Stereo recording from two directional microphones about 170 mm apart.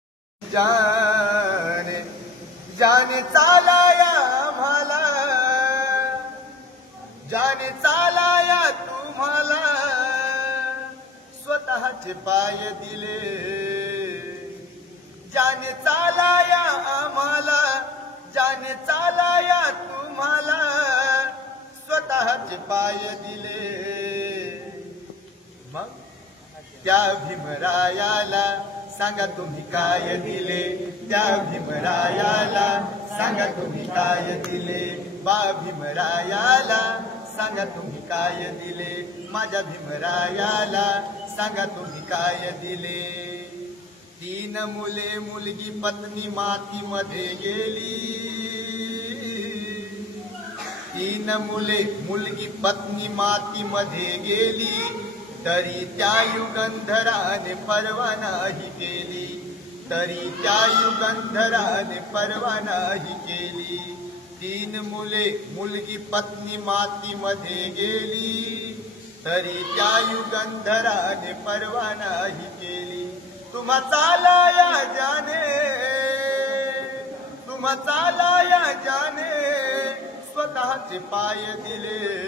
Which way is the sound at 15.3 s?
15° right (ahead or behind).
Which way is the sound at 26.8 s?
15° right (ahead or behind).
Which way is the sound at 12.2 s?
15° right (ahead or behind).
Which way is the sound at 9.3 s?
15° right (ahead or behind).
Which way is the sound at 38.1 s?
15° right (ahead or behind).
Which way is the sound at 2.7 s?
20° right (ahead or behind).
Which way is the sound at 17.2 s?
15° right (ahead or behind).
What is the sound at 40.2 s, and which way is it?
A man's voice, 10° right (ahead or behind).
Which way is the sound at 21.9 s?
15° right (ahead or behind).